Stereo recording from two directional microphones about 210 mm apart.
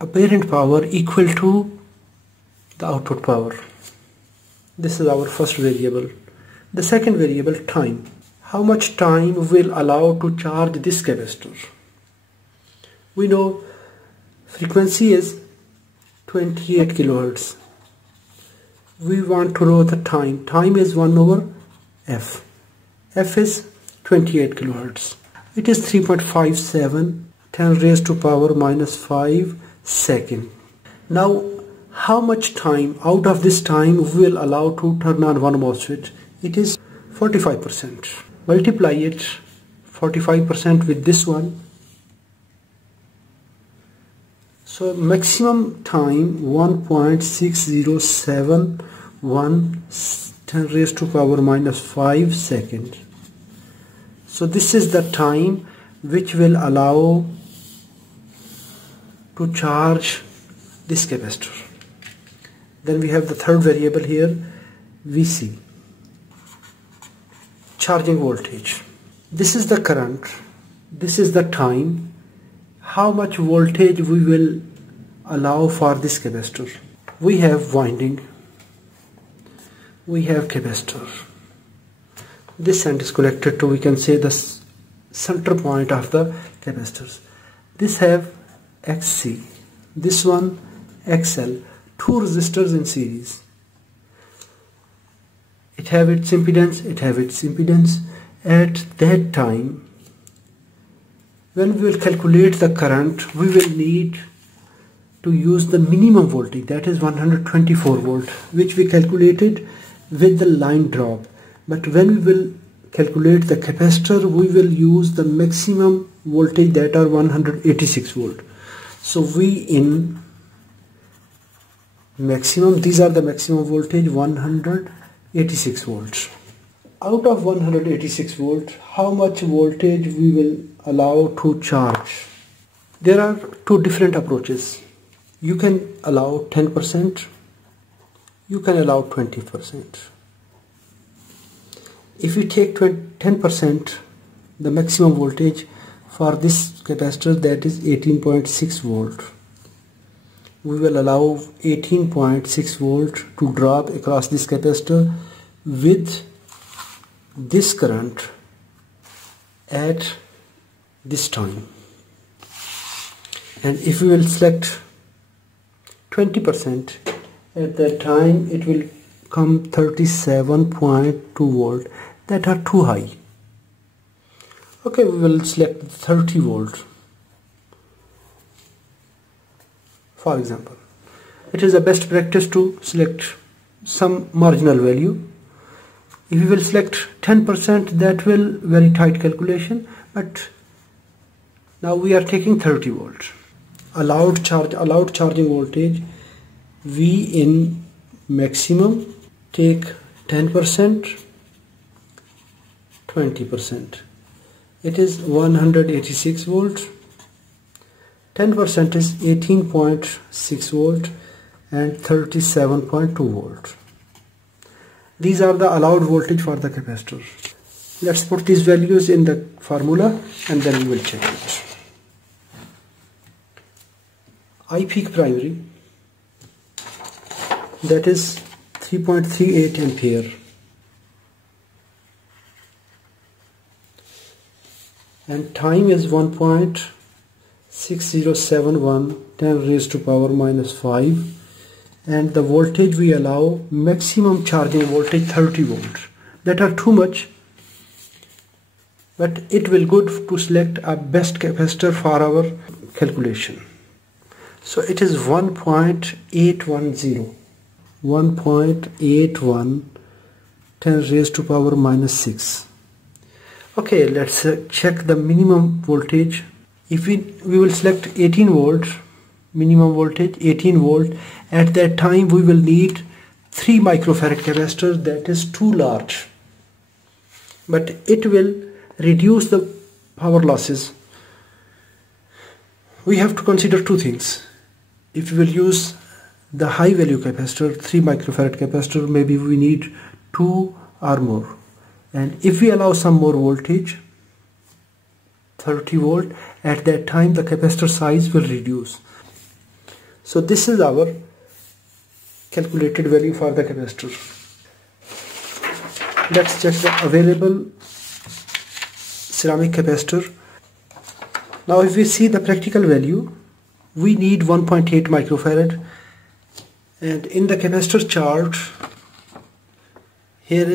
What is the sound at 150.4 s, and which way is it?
Speech, 15° left (ahead or behind).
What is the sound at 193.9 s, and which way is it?
Speech, 20° left (ahead or behind).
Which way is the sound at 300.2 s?
15° left (ahead or behind).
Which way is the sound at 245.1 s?
5° right (ahead or behind).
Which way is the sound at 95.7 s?
5° left (ahead or behind).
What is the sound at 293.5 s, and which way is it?
Speech, 15° left (ahead or behind).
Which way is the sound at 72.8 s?
10° right (ahead or behind).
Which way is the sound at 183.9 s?
10° right (ahead or behind).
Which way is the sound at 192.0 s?
5° right (ahead or behind).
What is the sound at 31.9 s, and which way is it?
Speech, 10° left (ahead or behind).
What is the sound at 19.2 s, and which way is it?
Speech, centre (ahead or behind).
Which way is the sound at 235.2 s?
25° left (ahead or behind).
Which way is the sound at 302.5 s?
15° left (ahead or behind).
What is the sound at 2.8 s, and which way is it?
Speech, centre (ahead or behind).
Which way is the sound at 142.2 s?
20° left (ahead or behind).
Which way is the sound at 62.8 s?
15° left (ahead or behind).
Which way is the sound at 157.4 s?
20° left (ahead or behind).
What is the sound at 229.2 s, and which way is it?
Speech, 15° left (ahead or behind).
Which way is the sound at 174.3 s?
20° left (ahead or behind).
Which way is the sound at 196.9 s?
30° left (ahead or behind).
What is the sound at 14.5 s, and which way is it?
Speech, 15° left (ahead or behind).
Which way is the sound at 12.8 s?
10° left (ahead or behind).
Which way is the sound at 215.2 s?
Centre (ahead or behind).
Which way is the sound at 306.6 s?
15° right (ahead or behind).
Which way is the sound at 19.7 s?
15° left (ahead or behind).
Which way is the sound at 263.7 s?
5° left (ahead or behind).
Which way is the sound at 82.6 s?
Centre (ahead or behind).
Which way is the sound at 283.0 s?
Centre (ahead or behind).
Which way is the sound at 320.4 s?
Centre (ahead or behind).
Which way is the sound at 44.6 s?
Centre (ahead or behind).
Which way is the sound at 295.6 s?
10° left (ahead or behind).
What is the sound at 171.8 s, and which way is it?
Speech, 10° left (ahead or behind).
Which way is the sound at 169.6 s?
15° left (ahead or behind).